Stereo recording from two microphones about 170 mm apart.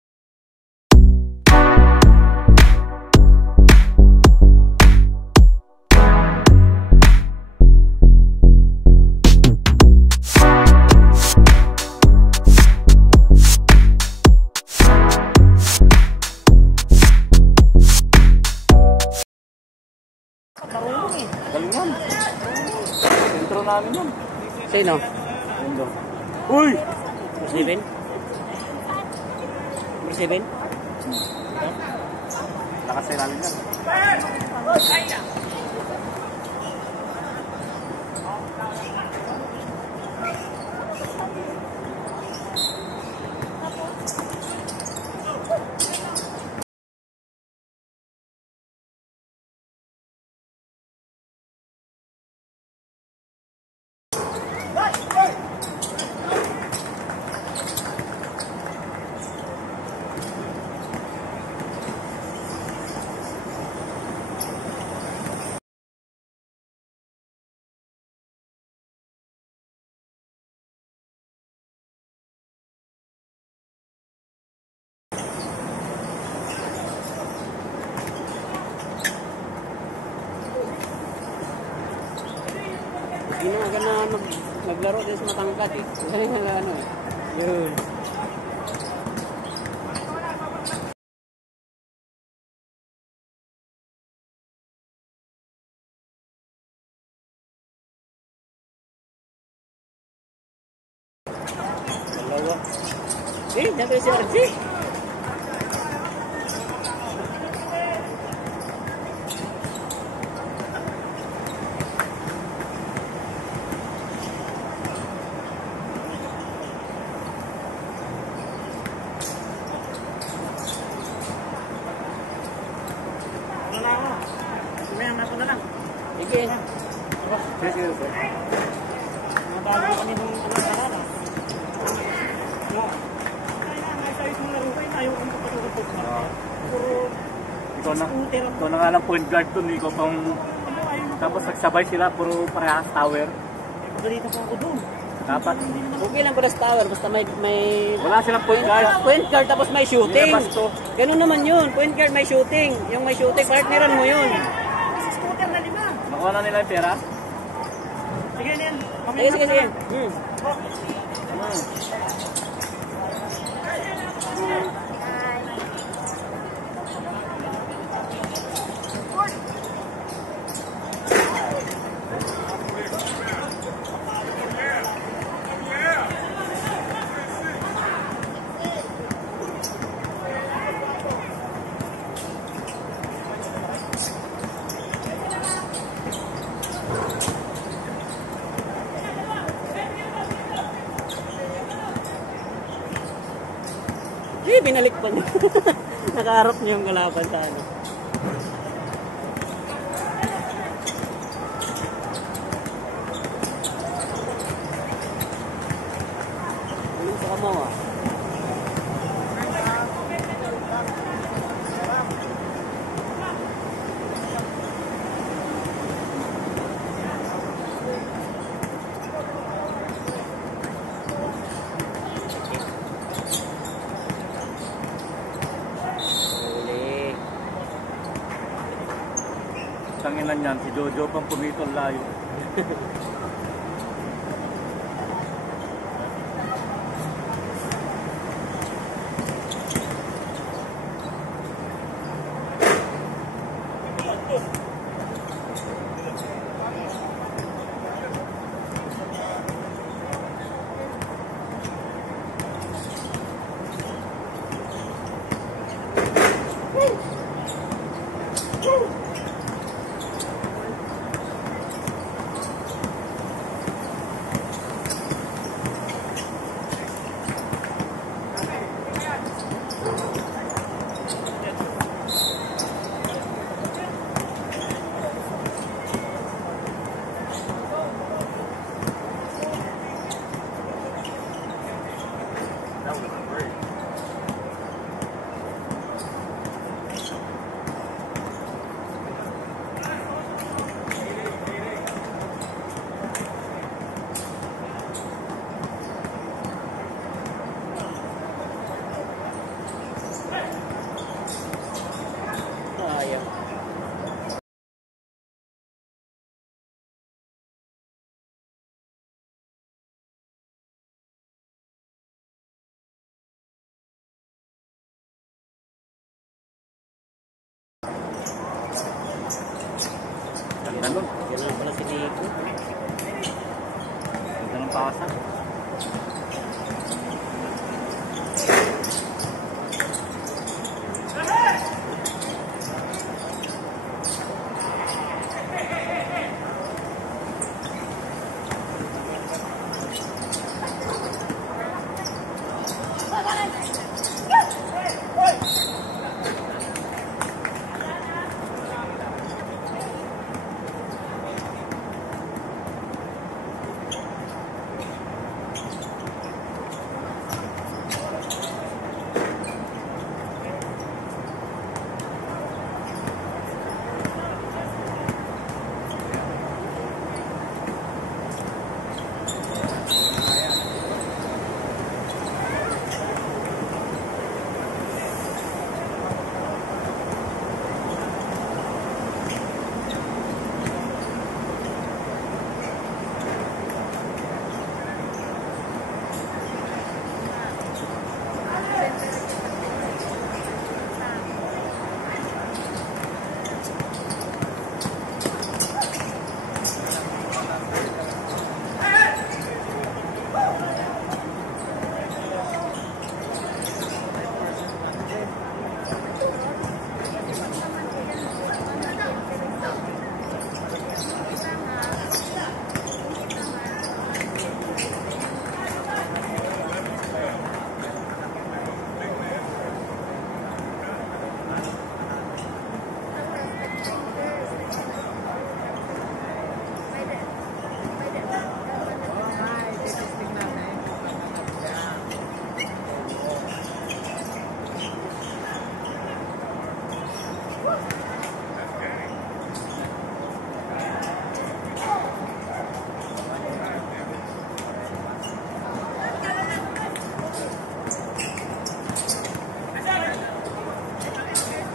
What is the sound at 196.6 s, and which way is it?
Speech, 30° right (ahead or behind).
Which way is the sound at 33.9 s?
20° right (ahead or behind).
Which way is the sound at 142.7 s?
5° left (ahead or behind).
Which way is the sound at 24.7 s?
25° right (ahead or behind).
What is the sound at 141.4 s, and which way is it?
Speech, 10° left (ahead or behind).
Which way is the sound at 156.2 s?
5° left (ahead or behind).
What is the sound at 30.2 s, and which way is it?
Speech, 35° right (ahead or behind).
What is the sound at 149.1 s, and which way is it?
Speech, 25° right (ahead or behind).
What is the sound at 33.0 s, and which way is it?
Speech, 10° left (ahead or behind).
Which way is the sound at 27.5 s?
40° right (ahead or behind).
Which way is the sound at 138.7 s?
15° left (ahead or behind).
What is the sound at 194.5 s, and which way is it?
Speech, 35° right (ahead or behind).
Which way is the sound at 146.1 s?
35° right (ahead or behind).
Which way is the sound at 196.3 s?
15° right (ahead or behind).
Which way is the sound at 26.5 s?
15° left (ahead or behind).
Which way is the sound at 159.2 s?
35° right (ahead or behind).